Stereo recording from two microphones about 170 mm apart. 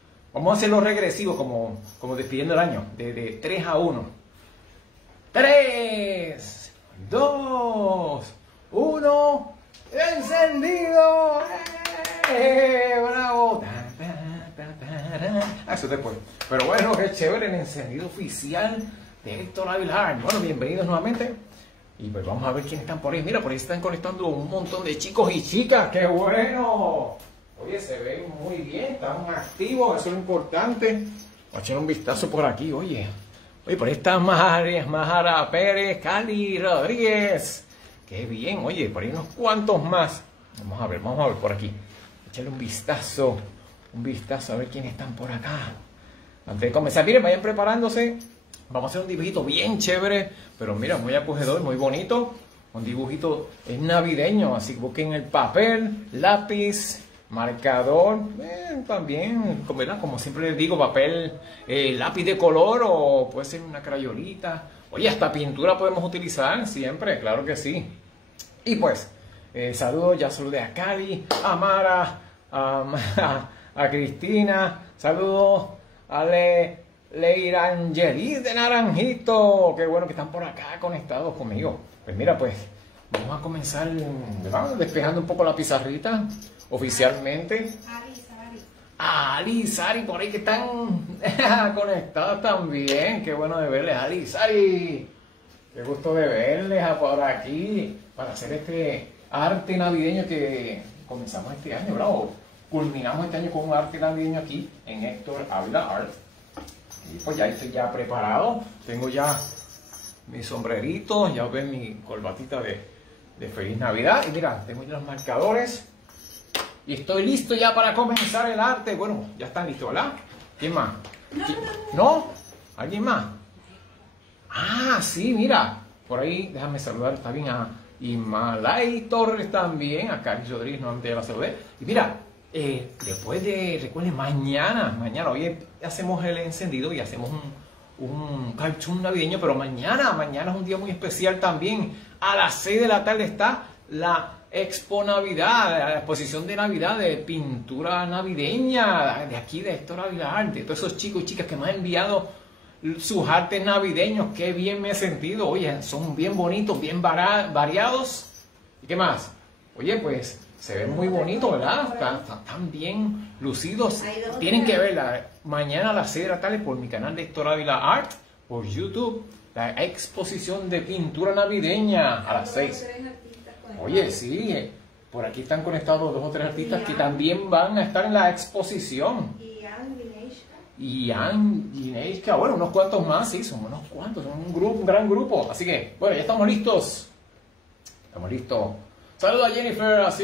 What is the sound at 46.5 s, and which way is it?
A man's voice, 15° left (ahead or behind).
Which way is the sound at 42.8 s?
15° left (ahead or behind).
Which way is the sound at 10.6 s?
10° left (ahead or behind).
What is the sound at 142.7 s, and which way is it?
A man's voice, 10° left (ahead or behind).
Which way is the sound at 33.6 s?
15° left (ahead or behind).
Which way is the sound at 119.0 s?
5° left (ahead or behind).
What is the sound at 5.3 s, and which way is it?
Speech, 10° left (ahead or behind).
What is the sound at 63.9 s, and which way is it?
Speech, 10° left (ahead or behind).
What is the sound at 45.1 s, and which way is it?
A man's voice, 15° left (ahead or behind).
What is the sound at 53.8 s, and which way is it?
Speech, 15° left (ahead or behind).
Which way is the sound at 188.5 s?
25° left (ahead or behind).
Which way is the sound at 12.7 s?
15° left (ahead or behind).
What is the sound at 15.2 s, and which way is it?
Speech, 15° left (ahead or behind).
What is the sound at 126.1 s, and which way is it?
Speech, 25° left (ahead or behind).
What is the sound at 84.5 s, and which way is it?
Speech, 20° left (ahead or behind).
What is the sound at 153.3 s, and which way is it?
A man's voice, 5° left (ahead or behind).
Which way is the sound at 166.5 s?
10° left (ahead or behind).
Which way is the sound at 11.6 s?
Centre (ahead or behind).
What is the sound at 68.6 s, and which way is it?
Speech, 20° left (ahead or behind).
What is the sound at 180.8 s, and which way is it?
A man's voice, 15° left (ahead or behind).